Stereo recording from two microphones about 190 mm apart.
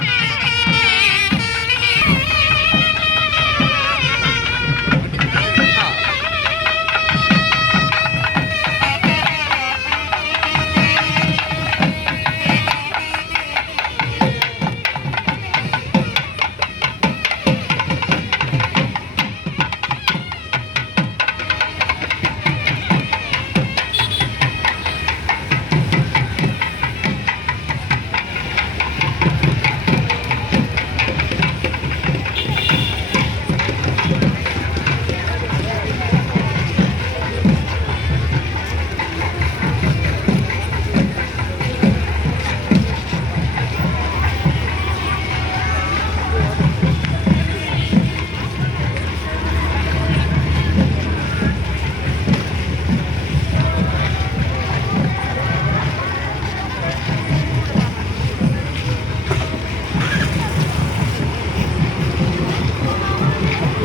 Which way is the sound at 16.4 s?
40° right (ahead or behind).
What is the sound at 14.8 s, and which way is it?
Music, 20° right (ahead or behind).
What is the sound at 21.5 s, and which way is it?
Music, 50° right (ahead or behind).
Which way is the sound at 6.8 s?
5° right (ahead or behind).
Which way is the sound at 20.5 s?
45° right (ahead or behind).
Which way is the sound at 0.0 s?
5° right (ahead or behind).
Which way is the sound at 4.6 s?
10° right (ahead or behind).